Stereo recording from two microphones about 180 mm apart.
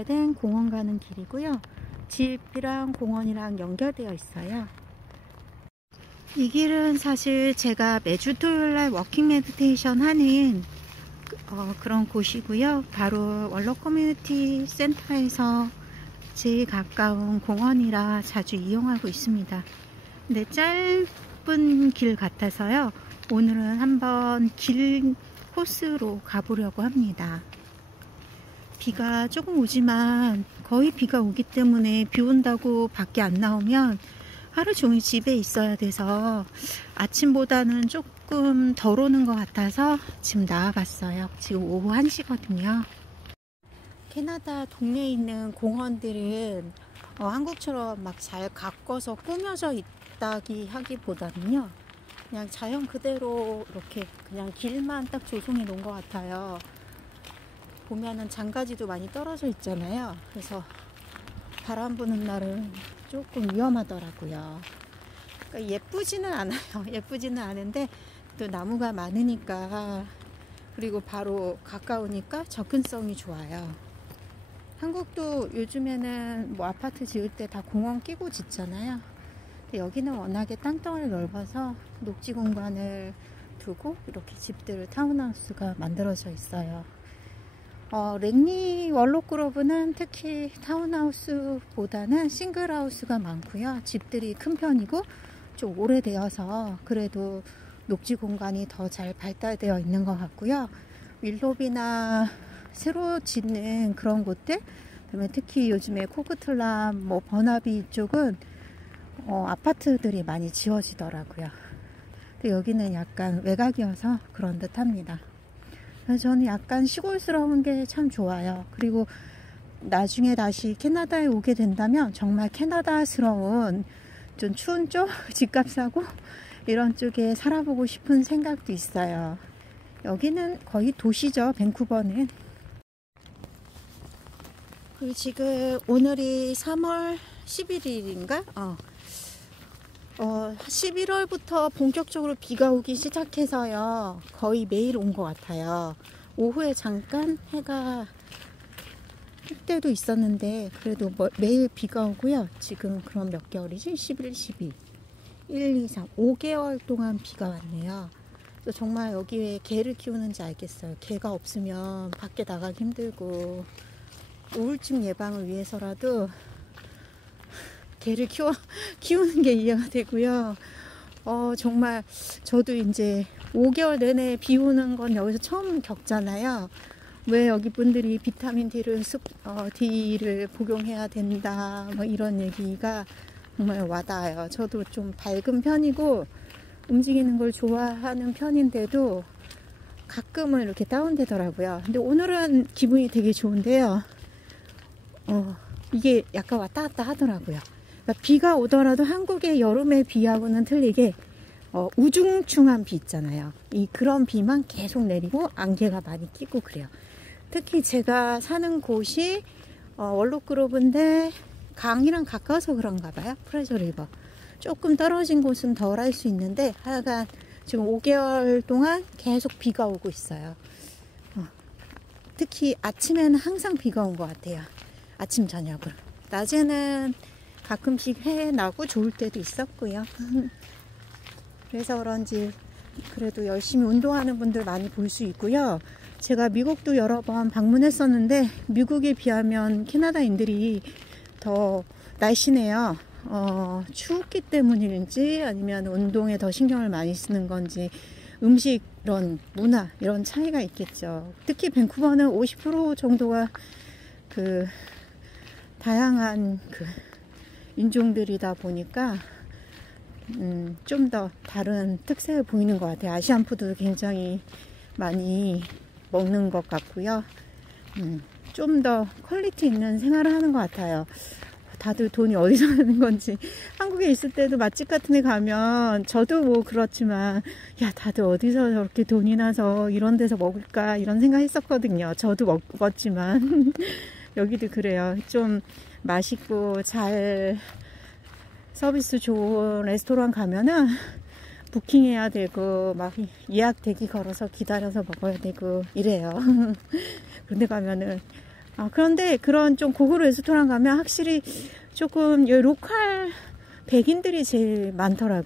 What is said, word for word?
된 공원 가는 길이고요. 집이랑 공원이랑 연결되어 있어요. 이 길은 사실 제가 매주 토요일날 워킹 메디테이션 하는 어, 그런 곳이고요. 바로 원로 커뮤니티 센터에서 제일 가까운 공원이라 자주 이용하고 있습니다. 근데 짧은 길 같아서요. 오늘은 한번 길 코스로 가보려고 합니다. 비가 조금 오지만 거의 비가 오기 때문에 비 온다고 밖에 안 나오면 하루 종일 집에 있어야 돼서 아침보다는 조금 덜 오는 것 같아서 지금 나와봤어요. 지금 오후 한 시거든요. 캐나다 동네에 있는 공원들은 어, 한국처럼 막 잘 가꿔서 꾸며져 있다기 하기보다는요. 그냥 자연 그대로 이렇게 그냥 길만 딱 조성해 놓은 것 같아요. 보면은 장가지도 많이 떨어져 있잖아요. 그래서 바람 부는 날은 조금 위험하더라고요. 그러니까 예쁘지는 않아요. 예쁘지는 않은데 또 나무가 많으니까, 그리고 바로 가까우니까 접근성이 좋아요. 한국도 요즘에는 뭐 아파트 지을 때 다 공원 끼고 짓잖아요. 근데 여기는 워낙에 땅덩어리 넓어서 녹지 공간을 두고 이렇게 집들, 타운하우스가 만들어져 있어요. 어, 랭리 원로그로브는 특히 타운하우스보다는 싱글하우스가 많고요. 집들이 큰 편이고 좀 오래되어서 그래도 녹지 공간이 더 잘 발달되어 있는 것 같고요. 윌로비나 새로 짓는 그런 곳들, 그다음에 특히 요즘에 코크틀람, 뭐 버나비 쪽은 어, 아파트들이 많이 지어지더라고요. 근데 여기는 약간 외곽이어서 그런 듯 합니다. 그래서 저는 약간 시골스러운 게 참 좋아요. 그리고 나중에 다시 캐나다에 오게 된다면 정말 캐나다스러운 좀 추운 쪽, 집값 싸고 이런 쪽에 살아보고 싶은 생각도 있어요. 여기는 거의 도시죠, 밴쿠버는. 그리고 지금 오늘이 삼월 십일일인가? 어. 어, 십일월부터 본격적으로 비가 오기 시작해서요. 거의 매일 온 것 같아요. 오후에 잠깐 해가 뜰 때도 있었는데 그래도 뭐 매일 비가 오고요. 지금 그럼 몇 개월이지? 십일, 십이. 일, 이, 삼, 오 개월 동안 비가 왔네요. 그래서 정말 여기 왜 개를 키우는지 알겠어요. 개가 없으면 밖에 나가기 힘들고 우울증 예방을 위해서라도 개를 키워, 키우는 게 이해가 되고요. 어, 정말 저도 이제 오 개월 내내 비 오는 건 여기서 처음 겪잖아요. 왜 여기 분들이 비타민 D를, 습, 어, D를 복용해야 된다 뭐 이런 얘기가 정말 와닿아요. 저도 좀 밝은 편이고 움직이는 걸 좋아하는 편인데도 가끔은 이렇게 다운되더라고요. 근데 오늘은 기분이 되게 좋은데요. 어, 이게 약간 왔다 갔다 하더라고요. 그러니까 비가 오더라도 한국의 여름의 비하고는 틀리게 어, 우중충한 비 있잖아요. 이 그런 비만 계속 내리고 안개가 많이 끼고 그래요. 특히 제가 사는 곳이 어, 원로그룹인데 강이랑 가까워서 그런가 봐요. 프레저 리버. 조금 떨어진 곳은 덜 할 수 있는데 하여간 지금 오 개월 동안 계속 비가 오고 있어요. 어, 특히 아침에는 항상 비가 온 것 같아요. 아침 저녁으로. 낮에는 가끔씩 해 나고 좋을 때도 있었고요. 그래서 그런지 그래도 열심히 운동하는 분들 많이 볼 수 있고요. 제가 미국도 여러 번 방문했었는데 미국에 비하면 캐나다인들이 더 날씬해요. 어, 추웠기 때문인지 아니면 운동에 더 신경을 많이 쓰는 건지 음식 이런 문화 이런 차이가 있겠죠. 특히 밴쿠버는 오십 퍼센트 정도가 그 다양한 그 인종들이다 보니까 음, 좀 더 다른 특색을 보이는 것 같아요. 아시안 푸드도 굉장히 많이 먹는 것 같고요. 음, 좀 더 퀄리티 있는 생활을 하는 것 같아요. 다들 돈이 어디서 나는 건지. 한국에 있을 때도 맛집 같은 데 가면 저도 뭐 그렇지만 야 다들 어디서 저렇게 돈이 나서 이런 데서 먹을까 이런 생각 했었거든요. 저도 먹었지만 여기도 그래요. 좀 맛있고 잘 서비스 좋은 레스토랑 가면은 부킹해야 되고 막 예약 대기 걸어서 기다려서 먹어야 되고 이래요. 그런데 가면은 아, 그런데 그런 좀 고급 레스토랑 가면 확실히 조금 로컬 백인들이 제일 많더라고요.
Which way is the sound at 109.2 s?
5° left (ahead or behind).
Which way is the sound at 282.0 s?
5° left (ahead or behind).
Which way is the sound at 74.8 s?
5° left (ahead or behind).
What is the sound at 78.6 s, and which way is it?
Speech, 5° left (ahead or behind).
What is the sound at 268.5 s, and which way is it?
Speech, 5° left (ahead or behind).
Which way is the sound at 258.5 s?
5° left (ahead or behind).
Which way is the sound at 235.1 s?
10° left (ahead or behind).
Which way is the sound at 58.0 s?
5° left (ahead or behind).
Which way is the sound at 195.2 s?
10° right (ahead or behind).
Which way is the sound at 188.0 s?
5° right (ahead or behind).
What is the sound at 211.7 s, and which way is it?
Speech, 5° right (ahead or behind).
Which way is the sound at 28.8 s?
15° right (ahead or behind).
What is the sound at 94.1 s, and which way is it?
A woman's voice, 5° left (ahead or behind).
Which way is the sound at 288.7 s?
5° left (ahead or behind).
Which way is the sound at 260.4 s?
5° left (ahead or behind).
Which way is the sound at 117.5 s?
10° left (ahead or behind).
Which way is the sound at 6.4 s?
15° right (ahead or behind).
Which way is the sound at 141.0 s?
Centre (ahead or behind).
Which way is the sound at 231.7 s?
10° left (ahead or behind).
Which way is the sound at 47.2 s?
Centre (ahead or behind).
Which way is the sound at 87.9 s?
5° left (ahead or behind).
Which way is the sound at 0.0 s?
10° right (ahead or behind).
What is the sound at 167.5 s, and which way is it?
Speech, 5° right (ahead or behind).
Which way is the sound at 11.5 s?
15° right (ahead or behind).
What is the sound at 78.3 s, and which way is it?
Speech, 25° left (ahead or behind).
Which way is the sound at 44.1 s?
Centre (ahead or behind).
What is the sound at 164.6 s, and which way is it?
Speech, 5° right (ahead or behind).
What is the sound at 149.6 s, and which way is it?
Speech, centre (ahead or behind).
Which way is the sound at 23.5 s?
15° right (ahead or behind).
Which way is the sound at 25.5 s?
15° right (ahead or behind).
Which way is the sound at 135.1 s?
Centre (ahead or behind).